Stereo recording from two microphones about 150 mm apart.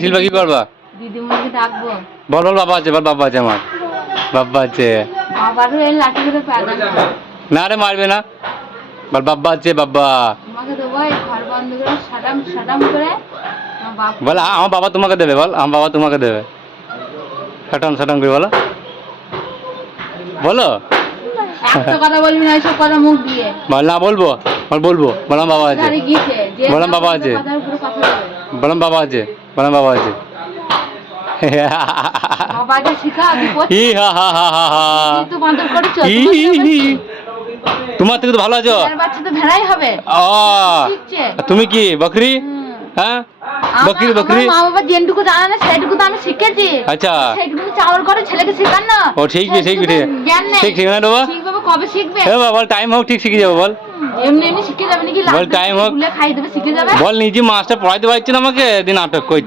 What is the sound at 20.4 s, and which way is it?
A man's voice, 10° left (ahead or behind).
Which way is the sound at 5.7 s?
20° left (ahead or behind).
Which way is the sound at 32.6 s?
20° left (ahead or behind).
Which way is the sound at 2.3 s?
5° right (ahead or behind).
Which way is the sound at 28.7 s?
10° left (ahead or behind).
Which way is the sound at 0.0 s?
Centre (ahead or behind).